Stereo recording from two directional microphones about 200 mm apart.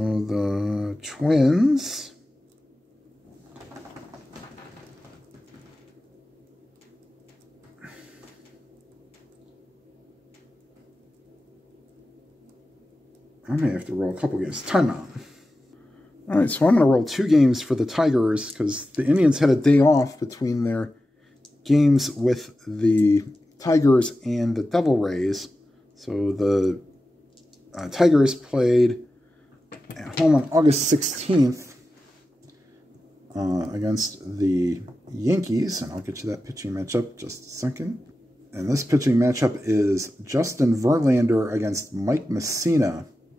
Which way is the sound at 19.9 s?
15° left (ahead or behind).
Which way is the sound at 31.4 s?
15° right (ahead or behind).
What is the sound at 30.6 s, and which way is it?
Speech, 35° right (ahead or behind).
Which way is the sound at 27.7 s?
Centre (ahead or behind).